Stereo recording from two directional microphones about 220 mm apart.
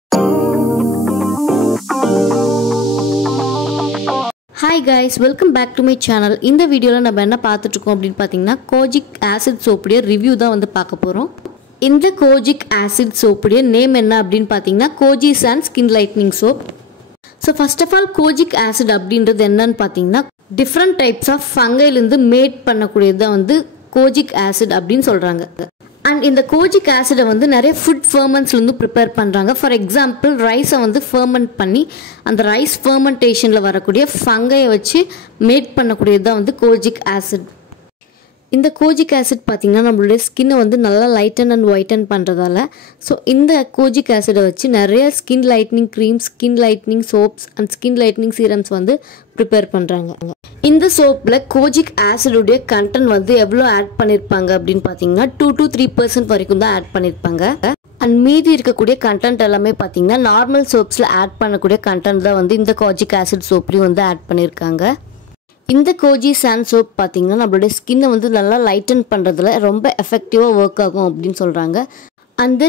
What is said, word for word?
Hi guys, welcome back to my channel. இந்த வீடியோல நம்ம என்ன பார்த்துட்டு இருக்கோம் அப்படினு பாத்தீங்கன்னா Kojic acid soap உடைய ரிவ்யூ தான் வந்து பார்க்க போறோம். இந்த Kojic acid soap உடைய நேம் என்ன அப்படினு பாத்தீங்கன்னா Koji San Skin Lightening Soap. So first of all Kojic acid அப்படின்றது என்னன்னு பாத்தீங்கன்னா different types of fungi ல இருந்து மேட் பண்ணக்கூடியது தான் வந்து Kojic acid அப்படினு சொல்றாங்க. And இந்த Kojic acid வந்து நிறைய food ferments ல இருந்து prepare பண்றாங்க. For example rice வந்து ferment பண்ணி அந்த rice fermentation ல வரக்கூடிய fungi வச்சு மேட் பண்ணக்கூடியது தான் வந்து Kojic acid. இந்த Kojic acid பாத்தீங்கன்னா நம்மளுடைய ஸ்கின் வந்து நல்லா lighten and whiten பண்றதால சோ இந்த Kojic acid வச்சு நிறைய skin lightening creams, skin lightening soaps and skin lightening serums வந்து prepare பண்றாங்க. இந்த சோப்ல Kojic acid உடைய content வந்து எவ்வளவு ஆட் பண்ணிருப்பாங்க அப்படினு பாத்தீங்கன்னா two to three percent வரைக்கும் தான் ஆட் பண்ணிருப்பாங்க. And மீதி இருக்கக்கூடிய content எல்லாமே பாத்தீங்கன்னா நார்மல் சோப்ஸ்ல ஆட் பண்ணக்கூடிய content தான் வந்து இந்த Kojic acid சோப்லயும் வந்து ஆட் பண்ணிருக்காங்க. இந்த Koji San soap பாத்தீங்கன்னா நம்மளுடைய ஸ்கின்னை வந்து நல்லா லைட்டன் பண்றதுல ரொம்ப எஃபெக்டிவா வர்க் ஆகும் அப்படினு சொல்றாங்க. And then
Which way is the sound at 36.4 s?
45° left (ahead or behind).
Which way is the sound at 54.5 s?
45° left (ahead or behind).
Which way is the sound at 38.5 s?
45° left (ahead or behind).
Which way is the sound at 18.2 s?
45° left (ahead or behind).